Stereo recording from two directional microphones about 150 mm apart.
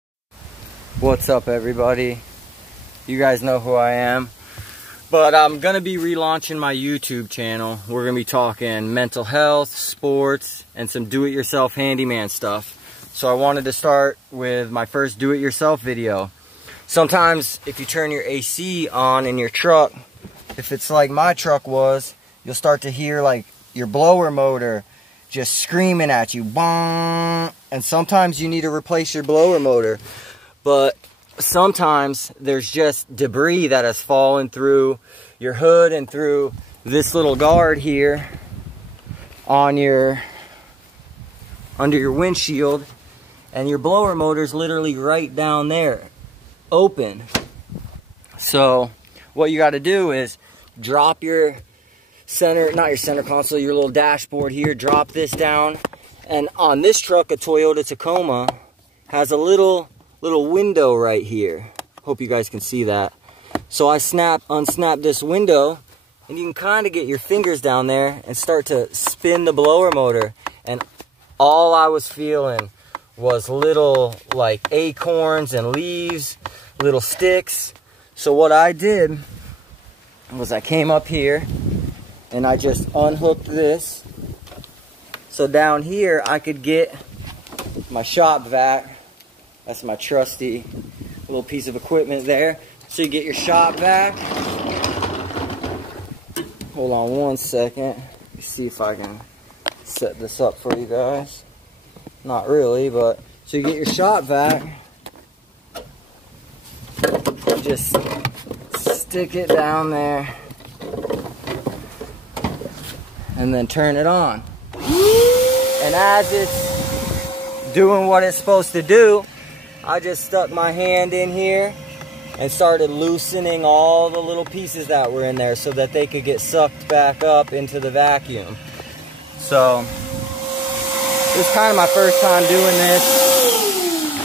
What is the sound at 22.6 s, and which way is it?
Speech, 10° right (ahead or behind).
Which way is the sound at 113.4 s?
40° right (ahead or behind).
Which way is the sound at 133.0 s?
5° left (ahead or behind).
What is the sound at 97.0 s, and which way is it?
Speech, 35° right (ahead or behind).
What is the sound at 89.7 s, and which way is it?
Speech, 50° right (ahead or behind).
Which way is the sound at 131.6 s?
5° right (ahead or behind).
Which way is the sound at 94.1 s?
55° left (ahead or behind).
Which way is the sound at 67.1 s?
35° right (ahead or behind).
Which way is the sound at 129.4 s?
10° right (ahead or behind).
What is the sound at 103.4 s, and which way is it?
Speech, 35° left (ahead or behind).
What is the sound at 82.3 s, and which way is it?
Speech, 30° right (ahead or behind).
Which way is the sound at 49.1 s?
Centre (ahead or behind).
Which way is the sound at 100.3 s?
35° left (ahead or behind).